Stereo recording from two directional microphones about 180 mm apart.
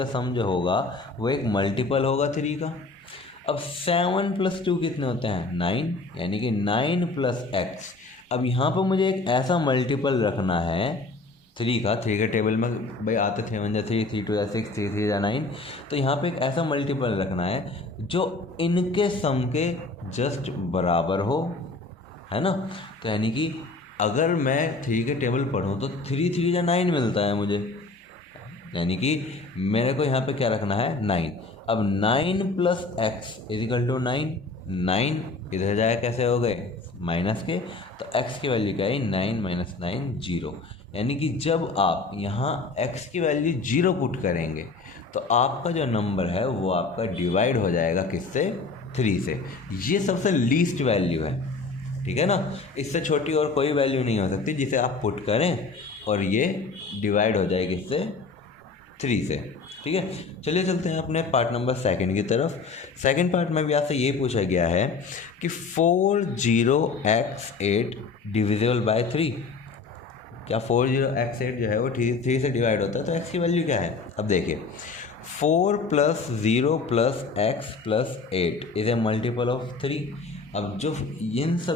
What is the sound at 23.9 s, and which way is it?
A man's voice, 45° left (ahead or behind).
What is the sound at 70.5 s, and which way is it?
Speech, 35° left (ahead or behind).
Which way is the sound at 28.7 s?
30° left (ahead or behind).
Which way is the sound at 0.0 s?
25° left (ahead or behind).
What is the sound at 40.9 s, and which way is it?
Speech, 35° left (ahead or behind).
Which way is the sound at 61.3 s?
35° left (ahead or behind).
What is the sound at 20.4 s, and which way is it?
Speech, 35° left (ahead or behind).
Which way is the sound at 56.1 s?
45° left (ahead or behind).